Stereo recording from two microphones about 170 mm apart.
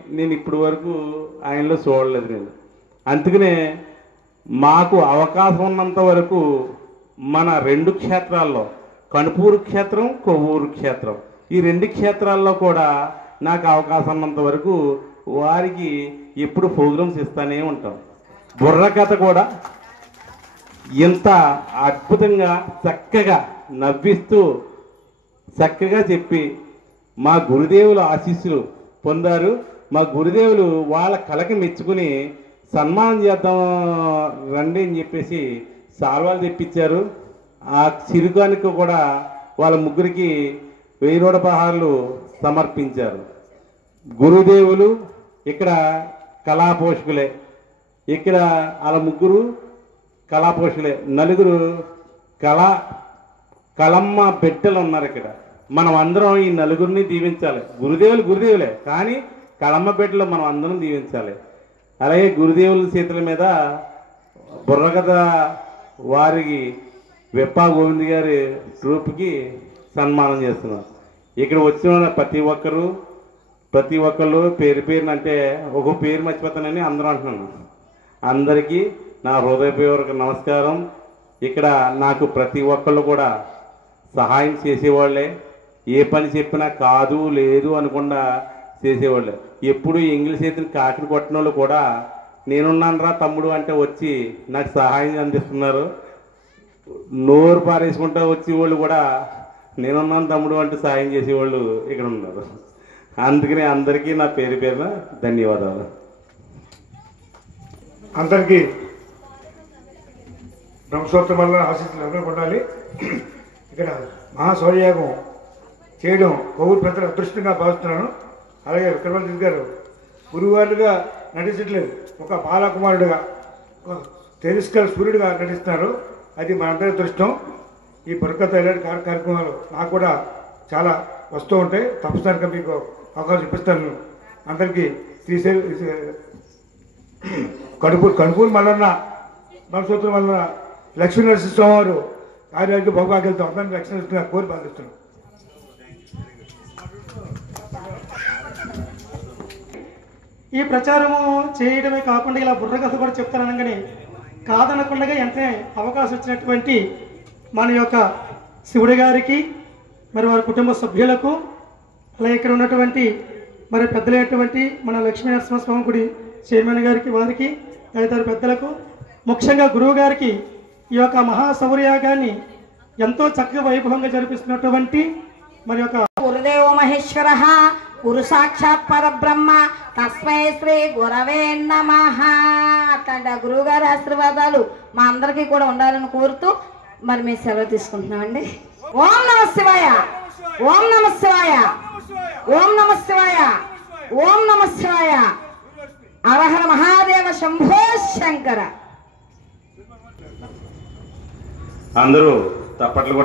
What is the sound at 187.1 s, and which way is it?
Music, 60° right (ahead or behind).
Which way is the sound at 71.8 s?
65° right (ahead or behind).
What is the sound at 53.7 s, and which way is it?
A man's voice, 65° right (ahead or behind).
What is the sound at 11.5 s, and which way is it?
Speech, 60° right (ahead or behind).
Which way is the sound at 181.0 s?
65° right (ahead or behind).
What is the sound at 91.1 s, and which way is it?
A man's voice, 65° right (ahead or behind).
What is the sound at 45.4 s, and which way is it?
Speech, 65° right (ahead or behind).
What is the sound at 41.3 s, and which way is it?
A man's voice, 65° right (ahead or behind).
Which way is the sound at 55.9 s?
55° right (ahead or behind).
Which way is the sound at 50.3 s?
65° right (ahead or behind).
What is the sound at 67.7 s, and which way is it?
Speech, 65° right (ahead or behind).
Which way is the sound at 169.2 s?
65° right (ahead or behind).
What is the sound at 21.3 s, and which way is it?
Speech, 40° right (ahead or behind).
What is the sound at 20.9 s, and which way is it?
Speech, 50° right (ahead or behind).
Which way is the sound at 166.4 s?
65° right (ahead or behind).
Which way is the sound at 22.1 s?
60° right (ahead or behind).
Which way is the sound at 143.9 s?
45° right (ahead or behind).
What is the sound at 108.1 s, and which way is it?
A man's voice, 45° right (ahead or behind).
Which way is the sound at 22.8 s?
65° right (ahead or behind).